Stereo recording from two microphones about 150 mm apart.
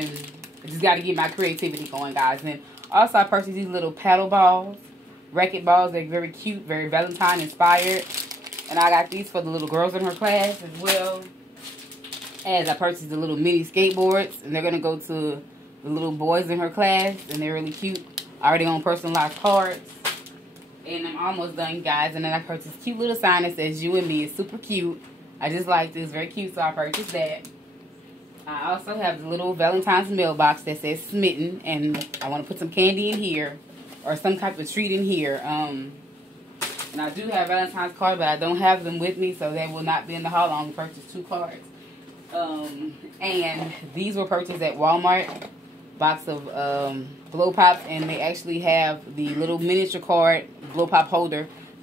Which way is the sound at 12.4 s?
15° right (ahead or behind).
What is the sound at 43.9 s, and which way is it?
Speech, 20° right (ahead or behind).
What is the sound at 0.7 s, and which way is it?
Speech, 20° right (ahead or behind).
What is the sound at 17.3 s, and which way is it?
A woman's voice, 15° right (ahead or behind).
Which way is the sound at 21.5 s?
20° right (ahead or behind).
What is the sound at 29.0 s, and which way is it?
A woman's voice, 15° right (ahead or behind).